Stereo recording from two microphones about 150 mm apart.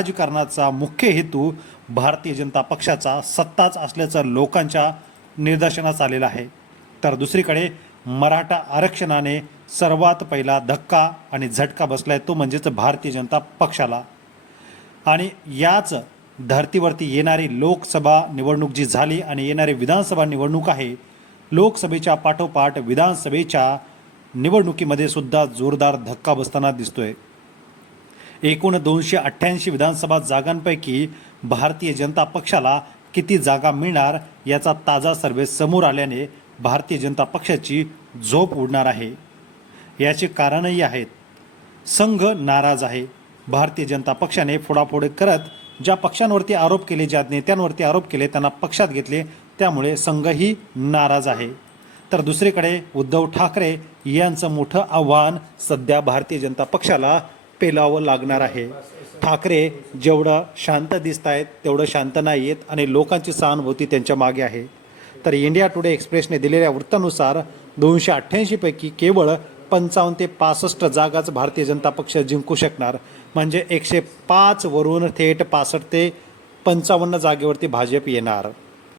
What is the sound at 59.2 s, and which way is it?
A man's voice, 50° right (ahead or behind).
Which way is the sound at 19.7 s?
50° right (ahead or behind).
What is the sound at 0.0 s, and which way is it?
A man's voice, 50° right (ahead or behind).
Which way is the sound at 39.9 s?
55° right (ahead or behind).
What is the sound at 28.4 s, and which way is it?
A man's voice, 50° right (ahead or behind).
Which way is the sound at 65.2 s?
45° right (ahead or behind).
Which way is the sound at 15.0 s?
50° right (ahead or behind).